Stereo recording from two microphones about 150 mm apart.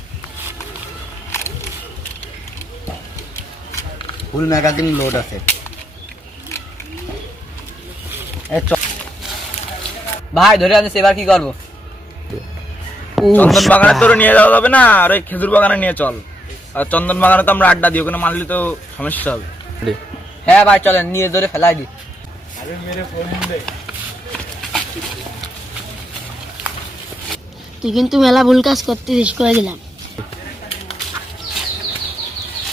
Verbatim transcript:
ফুল magazine load আছে। ভাই ধরে আনছে, এবার কি করবো? চন্দন বাগানে তোর নিয়ে যাওয়া যাবে না, আর ওই খেজুর বাগানে নিয়ে চল। আর চন্দন বাগানে তো আমরা আড্ডা দিই, ওখানে মানলে তো সমস্যা হবে। হ্যাঁ ভাই চলেন, নিয়ে ধরে ফেলাই দি। আরে মেরে ফোন দে। তুই কিন্তু মেলা ভুল কাজ করতে শেষ করে দিলাম।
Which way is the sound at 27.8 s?
Centre (ahead or behind).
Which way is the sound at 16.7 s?
10° left (ahead or behind).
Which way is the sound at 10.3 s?
Centre (ahead or behind).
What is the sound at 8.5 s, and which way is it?
Speech, 5° left (ahead or behind).